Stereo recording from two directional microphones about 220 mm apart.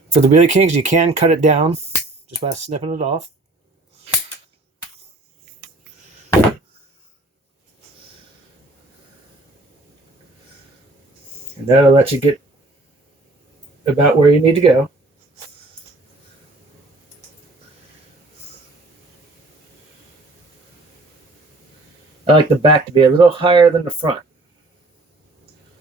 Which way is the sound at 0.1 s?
30° right (ahead or behind).